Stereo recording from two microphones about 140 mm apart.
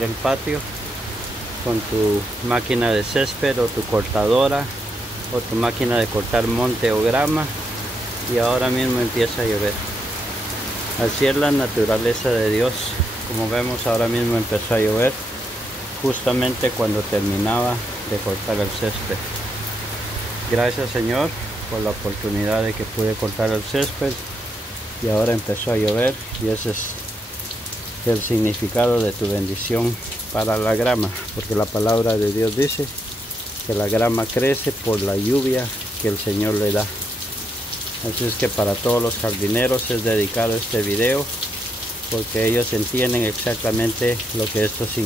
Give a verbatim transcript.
el patio con tu máquina de césped o tu cortadora o tu máquina de cortar monte o grama, y ahora mismo empieza a llover. Así es la naturaleza de Dios. Como vemos, ahora mismo empezó a llover justamente cuando terminaba de cortar el césped. Gracias, Señor, por la oportunidad de que pude cortar el césped y ahora empezó a llover, y ese es el significado de tu bendición para la grama, porque la palabra de Dios dice que la grama crece por la lluvia que el Señor le da. Así es que para todos los jardineros es dedicado este video, porque ellos entienden exactamente lo que esto significa.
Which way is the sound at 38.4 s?
10° left (ahead or behind).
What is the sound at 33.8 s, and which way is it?
Speech, 15° left (ahead or behind).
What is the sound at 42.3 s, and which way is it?
Speech, 15° left (ahead or behind).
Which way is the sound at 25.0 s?
15° left (ahead or behind).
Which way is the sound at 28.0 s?
15° left (ahead or behind).